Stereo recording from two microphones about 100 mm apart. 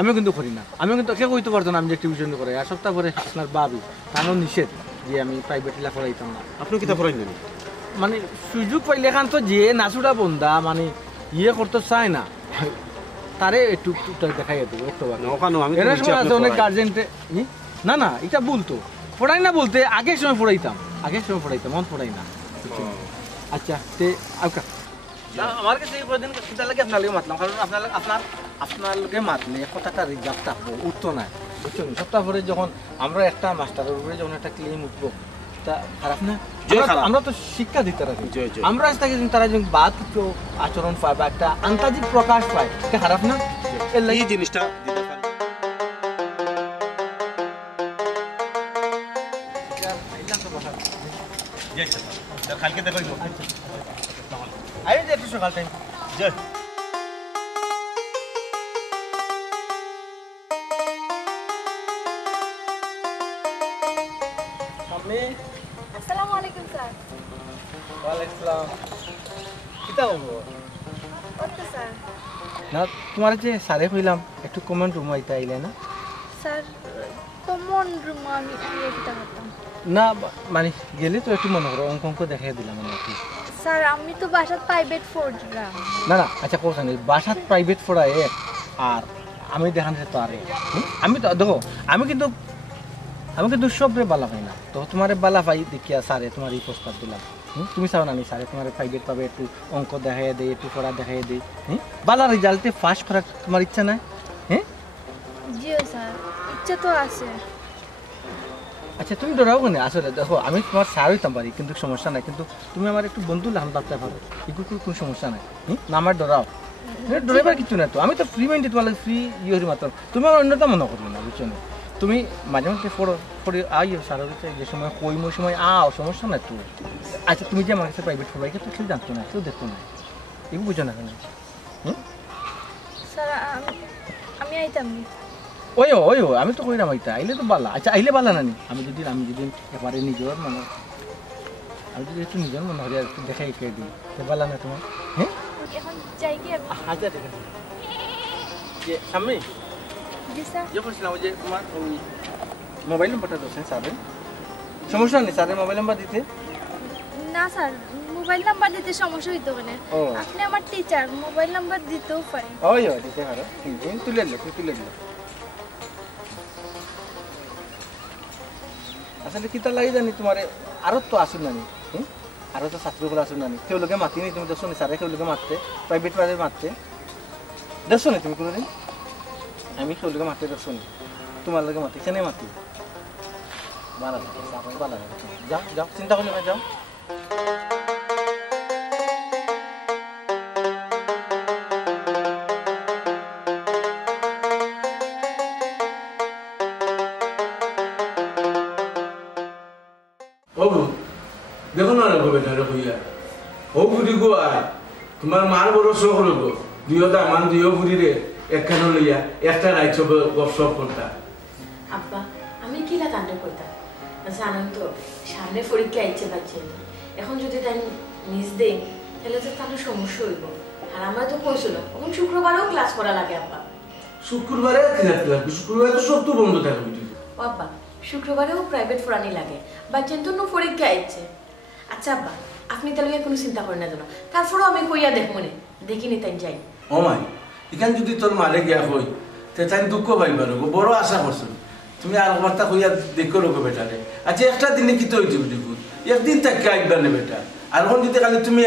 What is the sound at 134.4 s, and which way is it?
Speech, 5° left (ahead or behind).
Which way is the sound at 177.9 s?
5° right (ahead or behind).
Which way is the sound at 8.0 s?
10° right (ahead or behind).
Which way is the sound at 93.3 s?
10° right (ahead or behind).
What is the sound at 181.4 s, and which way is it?
Speech, 5° right (ahead or behind).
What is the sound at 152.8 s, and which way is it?
Speech, 5° right (ahead or behind).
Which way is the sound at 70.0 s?
Centre (ahead or behind).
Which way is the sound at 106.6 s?
5° left (ahead or behind).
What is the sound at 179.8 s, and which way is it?
Speech, centre (ahead or behind).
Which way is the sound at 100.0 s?
10° right (ahead or behind).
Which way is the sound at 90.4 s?
Centre (ahead or behind).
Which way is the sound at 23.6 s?
15° right (ahead or behind).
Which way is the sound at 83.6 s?
10° left (ahead or behind).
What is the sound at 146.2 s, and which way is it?
Speech, 5° right (ahead or behind).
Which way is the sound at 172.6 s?
Centre (ahead or behind).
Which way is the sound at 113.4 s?
5° right (ahead or behind).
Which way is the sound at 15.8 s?
15° right (ahead or behind).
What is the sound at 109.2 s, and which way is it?
A man's voice, 10° right (ahead or behind).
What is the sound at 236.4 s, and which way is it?
A woman's voice, centre (ahead or behind).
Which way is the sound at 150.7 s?
10° right (ahead or behind).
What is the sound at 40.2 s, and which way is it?
Speech, 20° right (ahead or behind).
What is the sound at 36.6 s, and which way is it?
A man's voice, centre (ahead or behind).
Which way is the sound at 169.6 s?
5° right (ahead or behind).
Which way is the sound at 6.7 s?
5° left (ahead or behind).